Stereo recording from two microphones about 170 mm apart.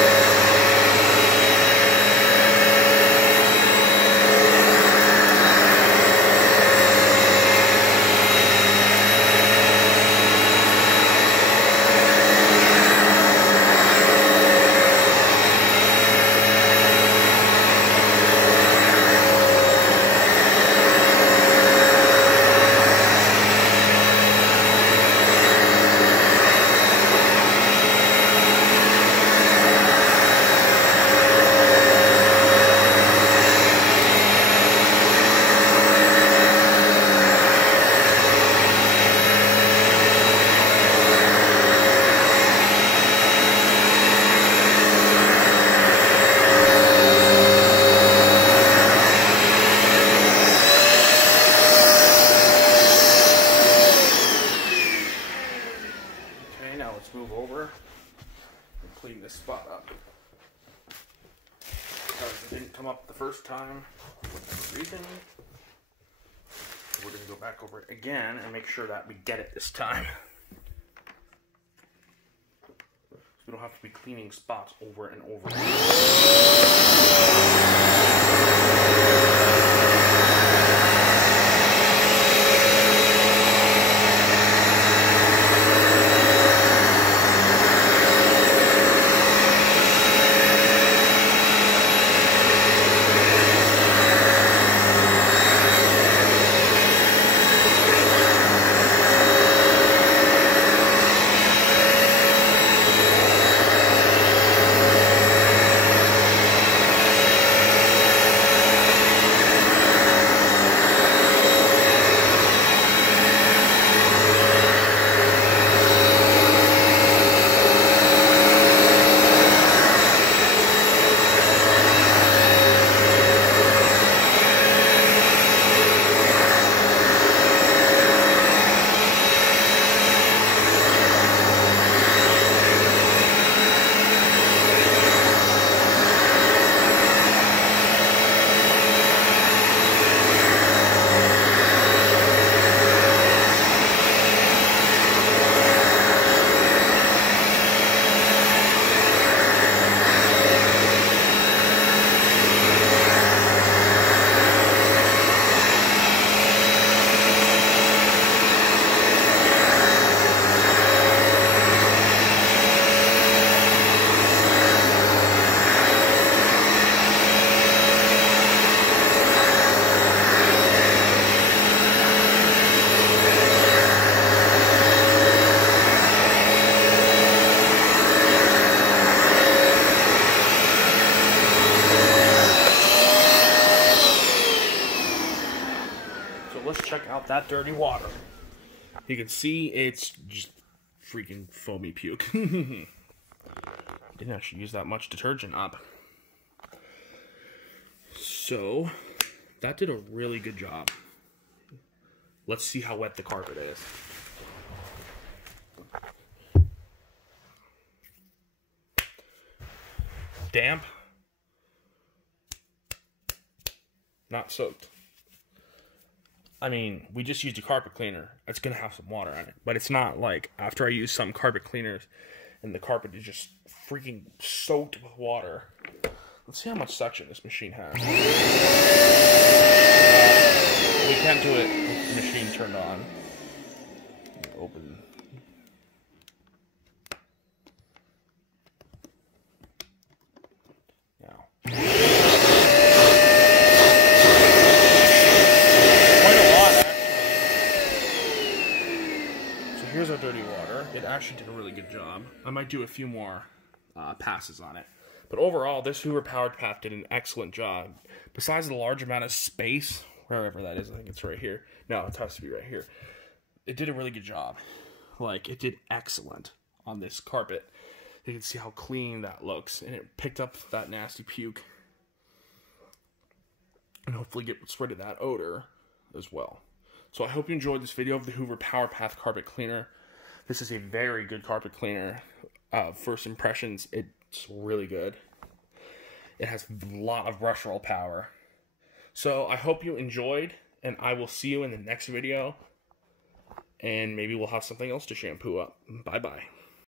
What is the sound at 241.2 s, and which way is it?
Music, 50° left (ahead or behind).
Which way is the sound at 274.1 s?
15° left (ahead or behind).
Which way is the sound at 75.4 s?
30° left (ahead or behind).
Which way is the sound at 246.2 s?
45° left (ahead or behind).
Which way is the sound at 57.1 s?
25° left (ahead or behind).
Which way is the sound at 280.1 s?
20° left (ahead or behind).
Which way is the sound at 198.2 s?
35° left (ahead or behind).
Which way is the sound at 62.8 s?
25° left (ahead or behind).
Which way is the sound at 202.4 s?
40° left (ahead or behind).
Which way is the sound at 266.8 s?
40° left (ahead or behind).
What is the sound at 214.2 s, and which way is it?
Speech, 45° left (ahead or behind).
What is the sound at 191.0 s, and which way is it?
Speech, 55° left (ahead or behind).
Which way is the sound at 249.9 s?
50° left (ahead or behind).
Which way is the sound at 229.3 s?
50° left (ahead or behind).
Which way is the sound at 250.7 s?
30° left (ahead or behind).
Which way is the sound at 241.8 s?
55° left (ahead or behind).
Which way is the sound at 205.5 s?
15° right (ahead or behind).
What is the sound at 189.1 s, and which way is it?
Speech, 40° left (ahead or behind).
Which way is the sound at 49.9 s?
5° left (ahead or behind).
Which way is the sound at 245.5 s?
50° left (ahead or behind).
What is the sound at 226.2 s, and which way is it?
Speech, 30° left (ahead or behind).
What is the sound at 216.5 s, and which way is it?
Speech, 35° left (ahead or behind).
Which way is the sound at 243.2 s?
65° left (ahead or behind).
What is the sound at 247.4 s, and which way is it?
Vacuum cleaner, 60° left (ahead or behind).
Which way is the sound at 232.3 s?
40° left (ahead or behind).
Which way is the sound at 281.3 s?
25° left (ahead or behind).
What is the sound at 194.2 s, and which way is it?
Speech, 40° left (ahead or behind).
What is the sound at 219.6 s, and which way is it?
Speech, 60° left (ahead or behind).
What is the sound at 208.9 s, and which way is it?
Finger snapping, 40° left (ahead or behind).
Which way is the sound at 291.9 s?
55° left (ahead or behind).